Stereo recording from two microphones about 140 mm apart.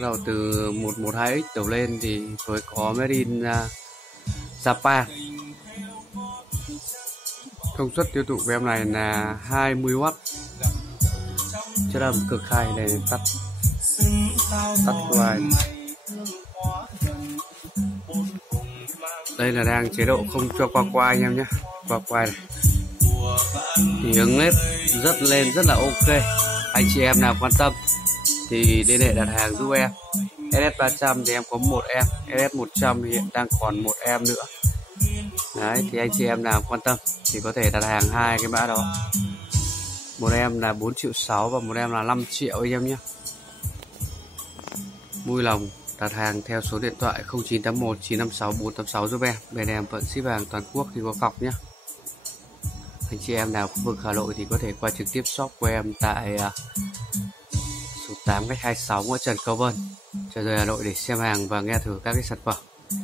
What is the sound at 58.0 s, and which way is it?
Speech, centre (ahead or behind).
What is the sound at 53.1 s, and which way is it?
Speech, centre (ahead or behind).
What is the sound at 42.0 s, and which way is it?
Speech, centre (ahead or behind).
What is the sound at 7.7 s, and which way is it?
Speech, 5° left (ahead or behind).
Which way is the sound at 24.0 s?
5° left (ahead or behind).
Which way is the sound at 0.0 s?
10° right (ahead or behind).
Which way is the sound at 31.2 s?
Centre (ahead or behind).